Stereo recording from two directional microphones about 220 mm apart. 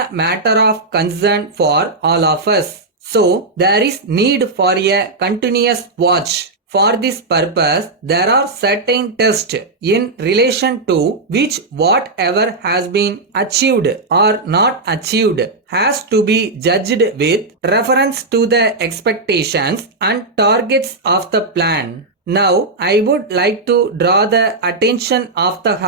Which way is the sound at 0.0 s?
50° right (ahead or behind).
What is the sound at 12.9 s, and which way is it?
Speech, 50° right (ahead or behind).